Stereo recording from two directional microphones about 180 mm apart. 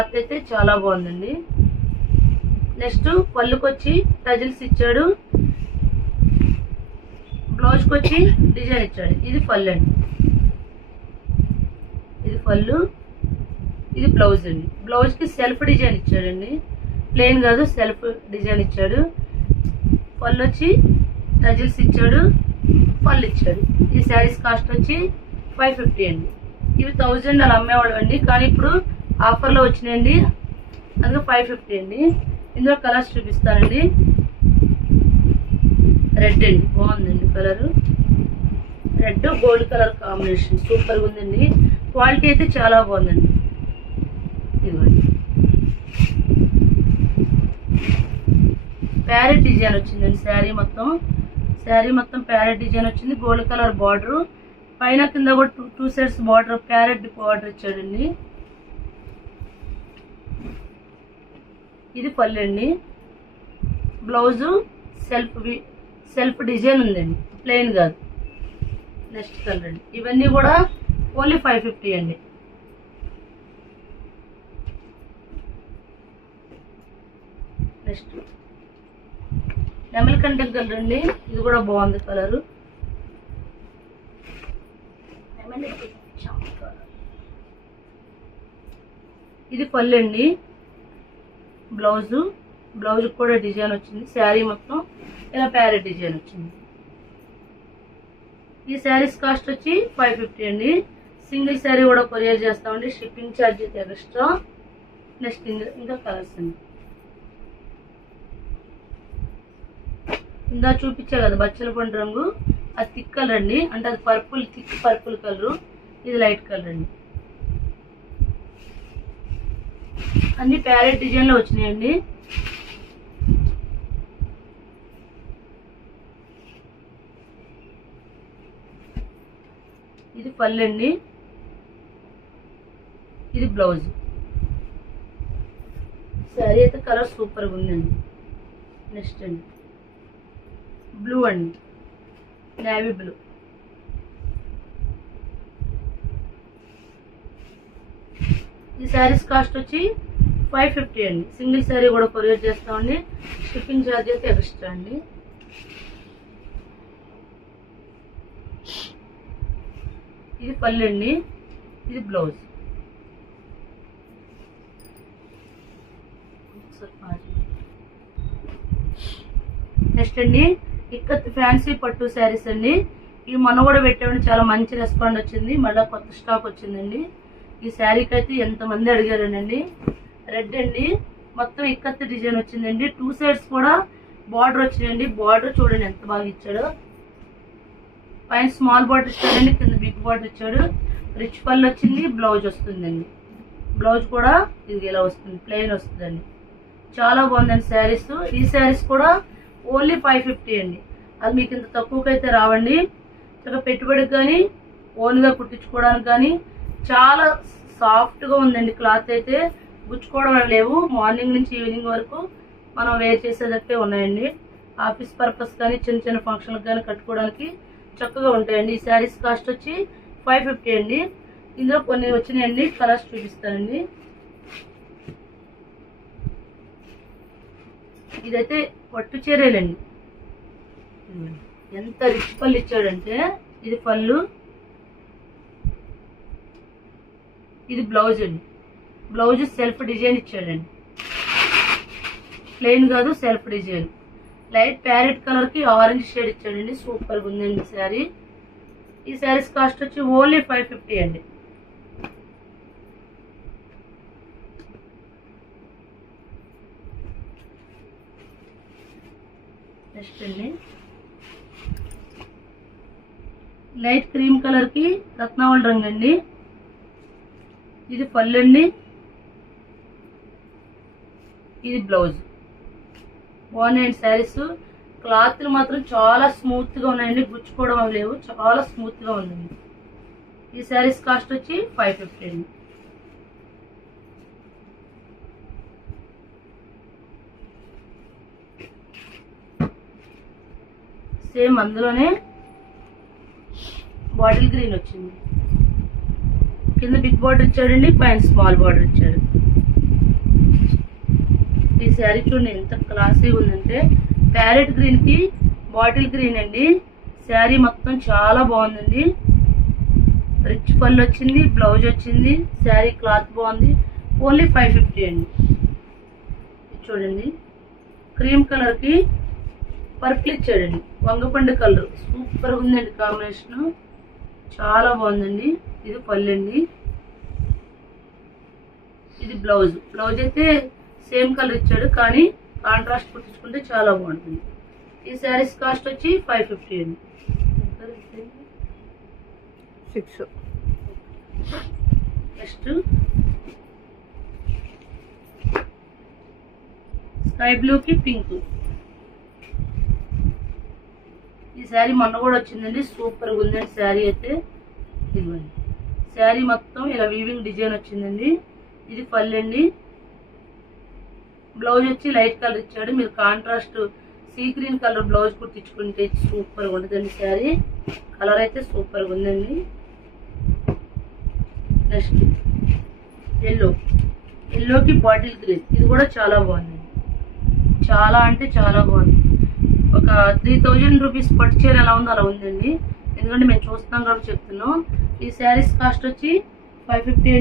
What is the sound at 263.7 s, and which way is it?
A woman's voice, 15° right (ahead or behind).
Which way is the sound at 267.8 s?
20° right (ahead or behind).